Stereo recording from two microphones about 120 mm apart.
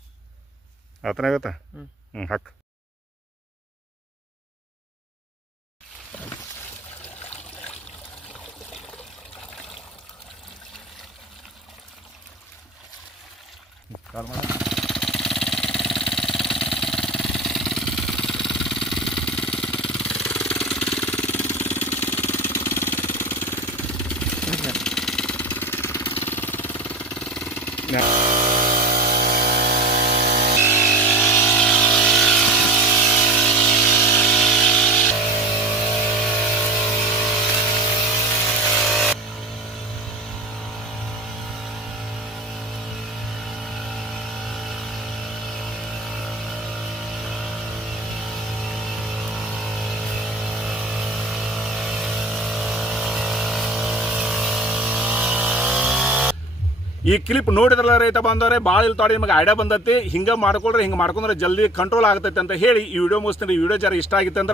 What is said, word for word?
ಆತನ ಆಗುತ್ತಾ? ಹ್ಞೂ ಹಾಕು. ಕಾಲ್ ಮಾಡ. ಈ ಕ್ಲಿಪ್ ನೋಡಿದ್ರಲ್ಲ ರೈತ ಬಾಂಧವರೇ, ಭಾಳ ಇಲ್ಲಿ ತಾಡಿ ನಿಮಗೆ ಐಡಿಯಾ ಬಂದೈತಿ. ಹಿಂಗೆ ಮಾಡ್ಕೊಳ್ರಿ, ಹಿಂಗೆ ಮಾಡ್ಕೊಂಡ್ರೆ ಜಲ್ದಿ ಕಂಟ್ರೋಲ್ ಆಗ್ತೈತೆ ಅಂತ ಹೇಳಿ ಈ ವಿಡಿಯೋ ಮುಗಿಸ್ತೀನಿ. ಈ ವಿಡಿಯೋ ಜರ ಇಷ್ಟ ಆಗಿತ್ತು ಅಂದ್ರೆ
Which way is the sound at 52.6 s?
5° right (ahead or behind).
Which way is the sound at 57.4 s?
15° left (ahead or behind).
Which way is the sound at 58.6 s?
5° left (ahead or behind).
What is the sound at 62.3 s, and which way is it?
Speech, centre (ahead or behind).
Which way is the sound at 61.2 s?
20° left (ahead or behind).